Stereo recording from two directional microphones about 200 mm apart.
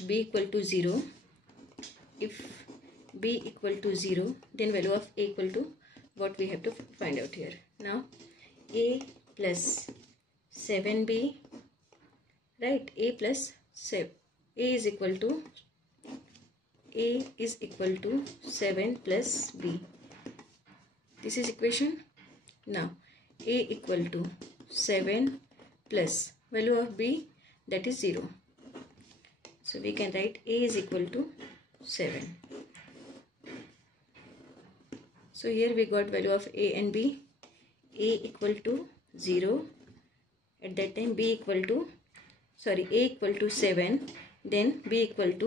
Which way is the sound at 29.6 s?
65° left (ahead or behind).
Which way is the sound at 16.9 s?
60° left (ahead or behind).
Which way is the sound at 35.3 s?
65° left (ahead or behind).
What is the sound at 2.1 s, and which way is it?
Beatboxing, 60° left (ahead or behind).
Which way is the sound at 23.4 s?
60° left (ahead or behind).